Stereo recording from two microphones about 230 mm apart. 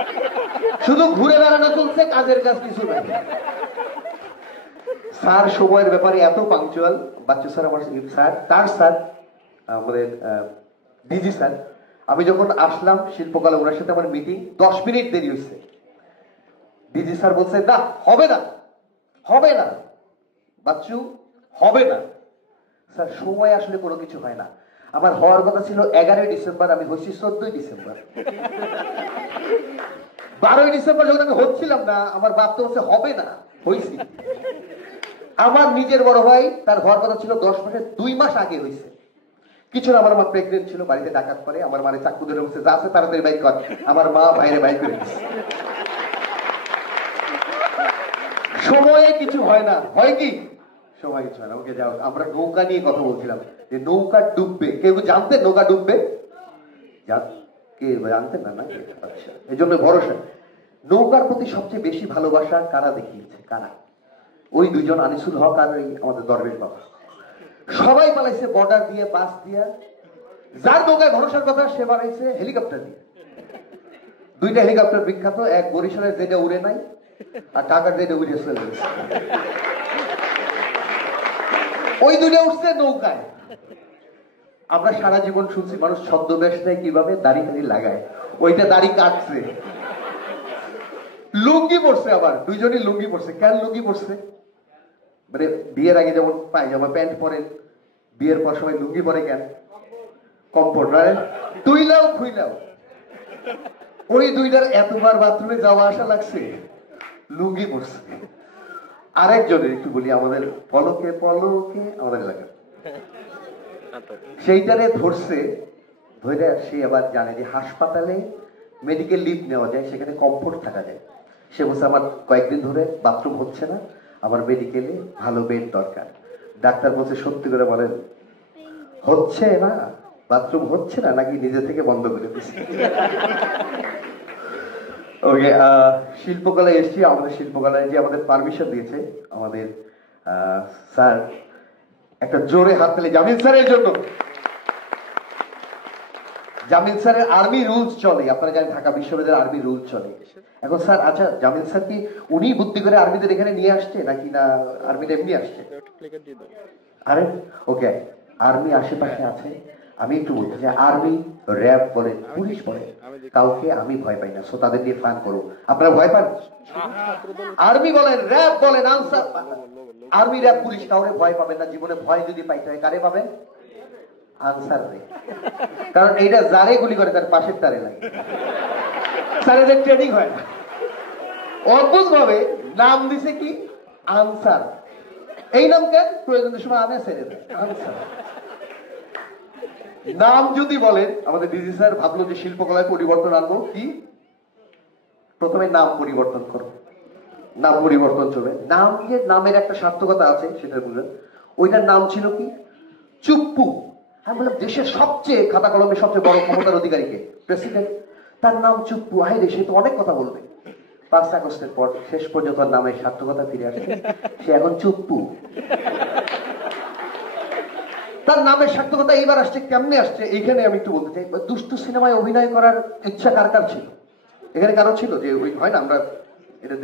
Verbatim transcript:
শুধু ঘুরে বেড়ানো চলছে, কাজের কাজ কিছু নাই। স্যার সময়ের ব্যাপারে এত পাংচুয়াল, বাচ্চু স্যার আমার স্যার, তার স্যার আমাদের ডিজি স্যার, আমি যখন আসলাম শিল্পকলা ওনার সাথে আমার মিটিং, দশ মিনিট দেরি হয়েছে। ডিজি স্যার বলছে না হবে না হবে না বাচ্চু হবে না। স্যার সময় আসলে কোনো কিছু হয় না। আমার হওয়ার কথা ছিল এগারোই ডিসেম্বর, আমি হচ্ছি চোদ্দই ডিসেম্বর। বারোই ডিসেম্বর যখন আমি হচ্ছিলাম না, আমার বাপ তো হচ্ছে হবে না, হয়েছি। আমার নিজের বড় ভাই, তার হওয়ার কথা ছিল দশ মাসে দুই মাস আগে হয়েছে। কিছু না, আমার মা প্রেগনেন্ট ছিল, বাড়িতে ডাকাত করে, আমার মানে চাকু ধরে বসে যা আছে তাড়াতাড়ি বাইক কর, আমার মা বাইরে বাইক করে দিচ্ছে। সময়ে কিছু হয় না, হয় কি সময় কিছু হয় না। ওকে যাও, আমরা নৌকা নিয়ে কথা বলছিলাম যে নৌকা ডুববে, কেউ জানতেন নৌকা ডুববে? কে জানতেন না? না, আচ্ছা, এই জন্য ভরসা। নৌকার প্রতি সবচেয়ে বেশি ভালোবাসা কারা দেখিয়েছে? কারা? ওই দুইজন, আনিসুল হক আর আমাদের দরবেশ বাবা। সবাই পালাইছে বর্ডার দিয়ে, বাস দিয়ে। যার নৌকায় ভরসার কথা সে বানাইছে হেলিকপ্টার দিয়ে। দুইটা হেলিকপ্টার বিখ্যাত, এক বরিশালের যেটা উড়ে নাই, আর ঢাকার যেটা উড়ে চলে গেছে। ওই দুইটা উঠছে নৌকায়। আমরা সারা জীবন শুনছি মানুষ ছদ্মবেশ নেয় কিভাবে, দাড়ি টাড়ি লাগায়, ওইটা দাড়ি কাটছে, লুঙ্গি পড়ছে, আবার দুইজনই লুঙ্গি পড়ছে। কেন লুঙ্গি পড়ছে? মানে বিয়ের আগে যেমন পায়জামা প্যান্ট পরেন, বিয়ের পর সবাই লুঙ্গি পরে কেন? কমফোর্ট, তুই লাও খুই লাও। ওই দুইটার এতবার বাথরুমে যাওয়া আসা লাগছে, লুঙ্গি পড়ছে। আরেকজনের একটু বলি, আমাদের পলকে পলকে আমাদের এলাকার, সেইটারে ধরছে, ধরে সে আবার জানে যে হাসপাতালে মেডিকেল লিভ নেওয়া যায়, সেখানে কমফোর্ট থাকা যায়। সে বলছে আমার কয়েকদিন ধরে বাথরুম হচ্ছে না, আমার মেডিকেলে ভালো বেড দরকার। ডাক্তার বলছে সত্যি করে বলেন হচ্ছে না, বাথরুম হচ্ছে না নাকি নিজে থেকে বন্ধ করে দিচ্ছে? ওকে, শিল্পকলায় এসছি। আমাদের শিল্পকলায় যে আমাদের পারমিশন দিয়েছে আমাদের স্যার, একটা জোরে হাত তালি জামিল স্যারের জন্য। জামিল স্যারের আর্মি রুলস চলে, আপনারা জানেন ঢাকা বিশ্ববিদ্যালয়ের আর্মি রুলস চলে। এখন স্যার, আচ্ছা জামিল স্যার কি উনি বুদ্ধি করে আর্মিদের এখানে নিয়ে আসছে নাকি না আর্মিটা এমনি আসছে? আরে ওকে, আর্মি আশেপাশে আছে, আমি একটু বলতে চাই, আর্মি, র্যাব বলেন, পুলিশ বলেন, কাউকে আমি ভয় পাই না, সো তাদের নিয়ে ফান করো। আপনারা ভয় পান? আর্মি বলেন, র্যাব বলেন, আনসার, আর্মি, র্যাব, পুলিশ, কাউরে ভয় পাবেন না। জীবনে ভয় যদি পাইতে হয় কারে পাবেন? আনসার রে। কারণ এইটা যারে গুলি করে তার পাশের তারে লাগে, স্যারেদের ট্রেনিং হয় না। অদ্ভুত ভাবে নাম দিছে কি আনসার। এই নাম কেন? প্রয়োজনের সময় আনে ছেড়ে দেয়, আনসার। নাম যদি বলেন, আমাদের ডিজি স্যার ভাবলো যে শিল্পকলায় পরিবর্তন আনবো, কি প্রথমে নাম পরিবর্তন করো, নাম পরিবর্তন চলবে। নাম যে নামের একটা সার্থকতা আছে সেটা বুঝলেন। ওইটার নাম ছিল কি? চুপ্পু। আমি বললাম দেশের সবচেয়ে খাতা কলমের সবচেয়ে বড় ক্ষমতার অধিকারীকে, প্রেসিডেন্ট, তার নাম চুপ্পু। হাই রে, সে তো অনেক কথা বলবে। পাঁচ আগস্টের পর শেষ পর্যন্ত নামের সার্থকতা ফিরে আসে, সে এখন চুপ্পু। তার নামের সার্থকতা এইবার আসছে, কেমনে আসছে এইখানে আমি একটু বলতে চাই। দুষ্টু সিনেমায় অভিনয় করার ইচ্ছা কার কার ছিল? এখানে কারো ছিল যে ওই হয় না আমরা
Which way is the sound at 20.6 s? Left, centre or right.
Left.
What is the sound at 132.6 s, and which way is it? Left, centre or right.
Speech, left.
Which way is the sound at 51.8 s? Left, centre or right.
Left.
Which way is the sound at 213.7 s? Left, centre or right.
Left.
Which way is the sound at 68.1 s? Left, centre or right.
Left.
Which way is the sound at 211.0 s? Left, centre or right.
Left.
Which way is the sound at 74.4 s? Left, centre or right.
Left.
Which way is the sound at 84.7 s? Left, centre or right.
Left.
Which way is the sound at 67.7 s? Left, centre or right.
Left.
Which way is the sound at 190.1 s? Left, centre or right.
Left.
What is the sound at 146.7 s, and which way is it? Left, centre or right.
A man's voice, left.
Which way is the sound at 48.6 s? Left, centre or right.
Left.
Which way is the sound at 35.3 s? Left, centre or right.
Left.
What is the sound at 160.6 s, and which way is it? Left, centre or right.
A man's voice, left.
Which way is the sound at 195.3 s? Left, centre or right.
Left.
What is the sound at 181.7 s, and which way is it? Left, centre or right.
A man's voice, left.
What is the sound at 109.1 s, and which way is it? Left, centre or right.
A man's voice, left.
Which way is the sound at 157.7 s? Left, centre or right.
Left.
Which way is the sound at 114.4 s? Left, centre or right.
Left.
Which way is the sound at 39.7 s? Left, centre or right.
Left.